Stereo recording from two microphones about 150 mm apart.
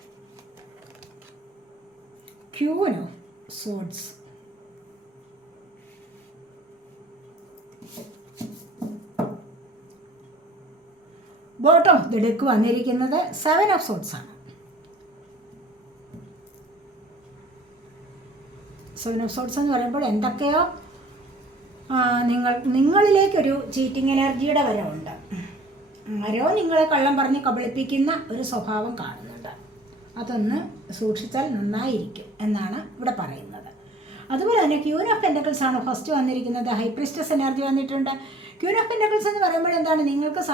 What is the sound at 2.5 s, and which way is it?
Speech, 40° right (ahead or behind).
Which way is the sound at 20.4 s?
35° right (ahead or behind).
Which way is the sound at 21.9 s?
35° right (ahead or behind).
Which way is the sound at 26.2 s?
40° right (ahead or behind).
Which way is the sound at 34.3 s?
40° right (ahead or behind).